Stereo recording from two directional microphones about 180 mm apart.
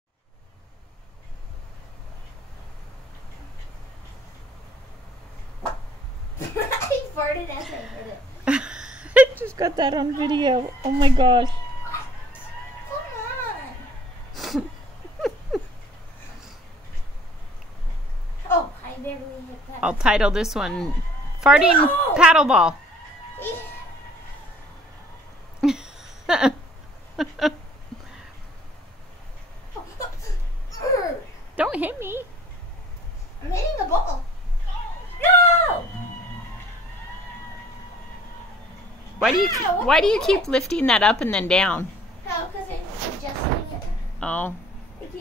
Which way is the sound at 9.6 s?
20° right (ahead or behind).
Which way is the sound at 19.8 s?
5° right (ahead or behind).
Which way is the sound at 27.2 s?
Centre (ahead or behind).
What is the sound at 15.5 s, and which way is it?
Rodents, centre (ahead or behind).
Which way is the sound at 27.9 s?
Centre (ahead or behind).